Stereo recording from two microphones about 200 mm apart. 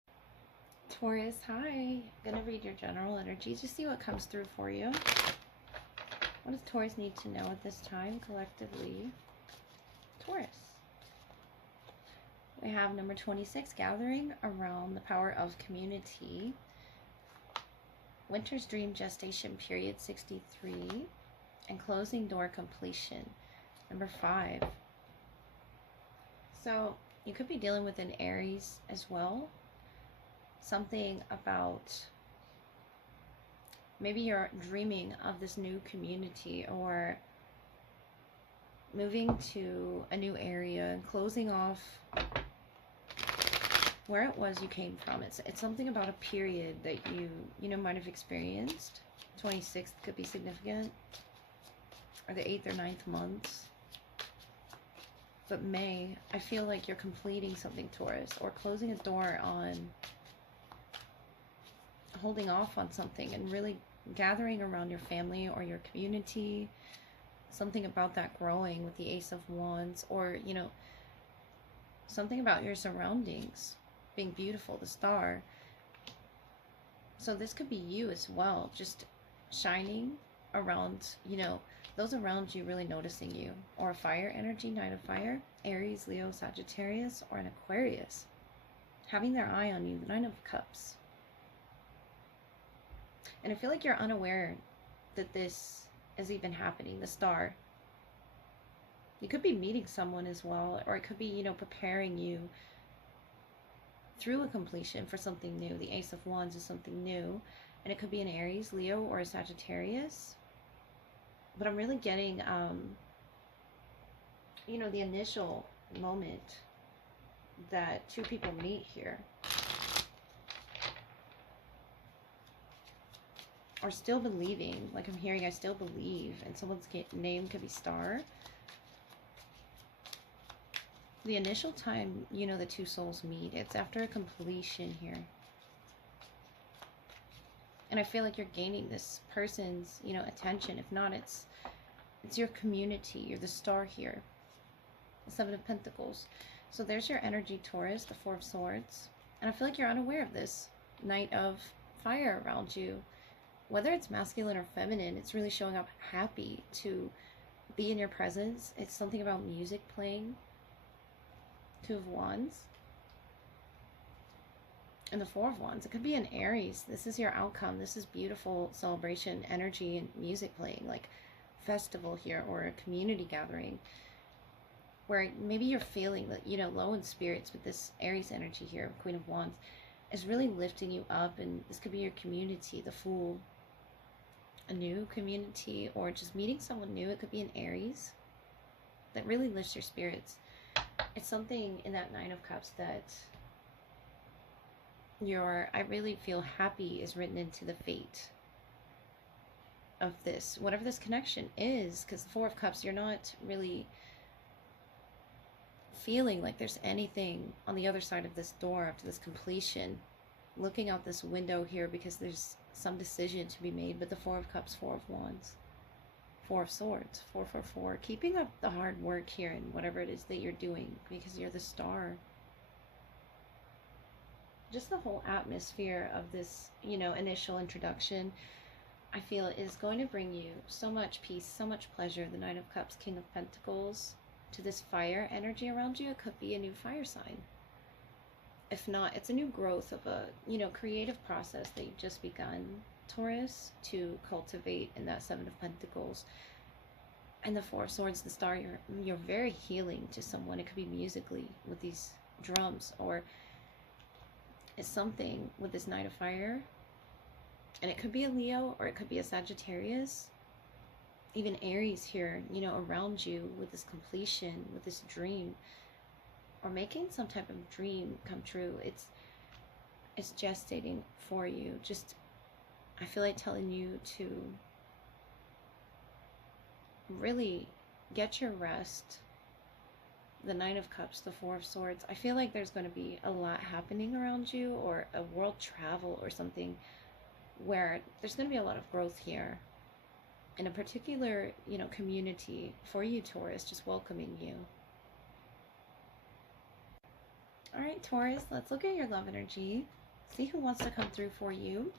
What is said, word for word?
Taurus, hi. I'm going to read your general energy to see what comes through for you. What does Taurus need to know at this time collectively? Taurus. We have number twenty-six, gathering around the power of community. Winter's dream gestation period sixty-three. And closing door completion. Number five. So you could be dealing with an Aries as well. Something about maybe you're dreaming of this new community or moving to a new area and closing off where it was you came from. It's, it's something about a period that you, you know, might have experienced. twenty-sixth could be significant. Or the eighth or ninth months. But May, I feel like you're completing something, Taurus, or closing a door on holding off on something and really gathering around your family or your community. Something about that growing with the Ace of Wands, or, you know, something about your surroundings being beautiful, the Star. So this could be you as well, just shining around, you know, those around you really noticing you. Or fire energy, Knight of Fire, Aries, Leo, Sagittarius, or an Aquarius having their eye on you, the Nine of Cups. And I feel like you're unaware that this is even happening, the Star. You could be meeting someone as well, or it could be, you know, preparing you through a completion for something new. The Ace of Wands is something new, and it could be an Aries, Leo, or a Sagittarius. But I'm really getting, um, you know, the initial moment that two people meet here are still believing, like I'm hearing, I still believe, and someone's name could be Star. The initial time, you know, the two souls meet, it's after a completion here. And I feel like you're gaining this person's, you know, attention. If not, it's it's your community. You're the Star here. The Seven of Pentacles. So there's your energy, Taurus, the Four of Swords. And I feel like you're unaware of this Knight of Fire around you. Whether it's masculine or feminine, it's really showing up happy to be in your presence. It's something about music playing. Two of Wands. And the Four of Wands. It could be an Aries. This is your outcome. This is beautiful celebration, energy, and music playing, like festival here, or a community gathering, where maybe you're feeling that, you know, low in spirits with this Aries energy here, Queen of Wands, is really lifting you up. And this could be your community, the Fool, a new community, or just meeting someone new. It could be an Aries that really lifts your spirits. It's something in that Nine of Cups that your I really feel happy is written into the fate of this, whatever this connection is, because the Four of Cups, you're not really feeling like there's anything on the other side of this door after this completion. Looking out this window here because there's some decision to be made, but the Four of Cups, Four of Wands, Four of Swords, four, four, four, keeping up the hard work here in whatever it is that you're doing, because you're the star. Just the whole atmosphere of this, you know, initial introduction, I feel is going to bring you so much peace, so much pleasure. The Nine of Cups, King of Pentacles, to this fire energy around you. It could be a new fire sign. If not, it's a new growth of a, you know, creative process that you've just begun, Taurus, to cultivate in that Seven of Pentacles. And the Four of Swords, the star, you're, you're very healing to someone. It could be musically with these drums, or it's something with this Knight of Fire. And it could be a Leo, or it could be a Sagittarius. Even Aries here, you know, around you with this completion, with this dream, or making some type of dream come true. It's it's gestating for you. Just, I feel like telling you to really get your rest. The Nine of Cups, the Four of Swords. I feel like there's going to be a lot happening around you, or a world travel or something, where there's going to be a lot of growth here in a particular, you know, community for you, Taurus, just welcoming you. All right, Taurus, let's look at your love energy. See who wants to come through for you.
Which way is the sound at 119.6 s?
25° left (ahead or behind).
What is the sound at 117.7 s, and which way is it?
A woman's voice, 60° left (ahead or behind).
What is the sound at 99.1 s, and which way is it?
Speech, 60° left (ahead or behind).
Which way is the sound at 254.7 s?
60° left (ahead or behind).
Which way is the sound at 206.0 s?
60° left (ahead or behind).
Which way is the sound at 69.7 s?
55° left (ahead or behind).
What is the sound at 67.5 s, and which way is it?
Speech, 60° left (ahead or behind).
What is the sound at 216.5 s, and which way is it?
Speech, 55° left (ahead or behind).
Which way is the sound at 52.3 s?
60° left (ahead or behind).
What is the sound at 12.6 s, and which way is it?
A woman's voice, 60° left (ahead or behind).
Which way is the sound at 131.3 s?
60° left (ahead or behind).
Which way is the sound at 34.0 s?
60° left (ahead or behind).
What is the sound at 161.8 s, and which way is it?
Speech, 60° left (ahead or behind).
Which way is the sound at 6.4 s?
60° left (ahead or behind).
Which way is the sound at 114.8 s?
60° left (ahead or behind).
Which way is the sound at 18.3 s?
60° left (ahead or behind).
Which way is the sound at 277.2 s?
60° left (ahead or behind).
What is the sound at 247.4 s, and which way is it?
Speech, 60° left (ahead or behind).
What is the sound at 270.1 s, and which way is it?
A woman's voice, 60° left (ahead or behind).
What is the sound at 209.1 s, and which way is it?
Speech, 60° left (ahead or behind).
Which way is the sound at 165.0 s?
60° left (ahead or behind).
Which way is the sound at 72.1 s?
60° left (ahead or behind).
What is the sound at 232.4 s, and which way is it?
Speech, 55° left (ahead or behind).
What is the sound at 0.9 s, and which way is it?
A woman's voice, 55° left (ahead or behind).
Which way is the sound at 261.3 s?
60° left (ahead or behind).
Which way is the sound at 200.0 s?
60° left (ahead or behind).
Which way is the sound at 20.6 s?
50° left (ahead or behind).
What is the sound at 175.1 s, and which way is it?
Speech, 60° left (ahead or behind).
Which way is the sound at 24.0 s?
60° left (ahead or behind).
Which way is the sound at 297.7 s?
55° left (ahead or behind).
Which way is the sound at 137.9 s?
60° left (ahead or behind).